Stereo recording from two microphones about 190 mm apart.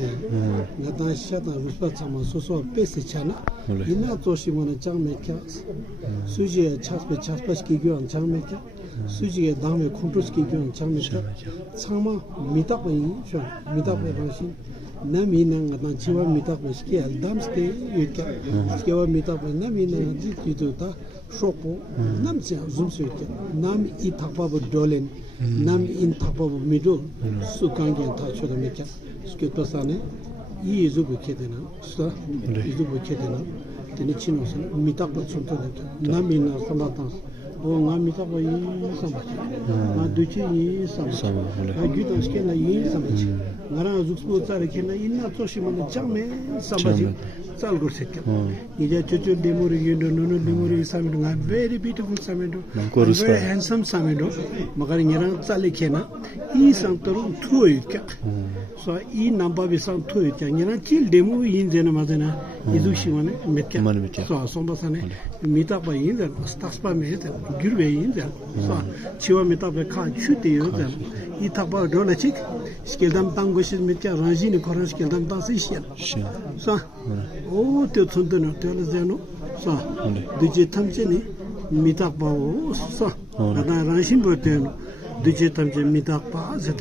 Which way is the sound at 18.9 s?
30° right (ahead or behind).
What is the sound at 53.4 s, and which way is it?
A man's voice, 15° right (ahead or behind).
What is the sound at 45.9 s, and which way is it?
A man's voice, 15° right (ahead or behind).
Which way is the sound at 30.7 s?
15° right (ahead or behind).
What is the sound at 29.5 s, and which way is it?
Speech, 25° right (ahead or behind).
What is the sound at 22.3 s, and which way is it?
Speech, 30° right (ahead or behind).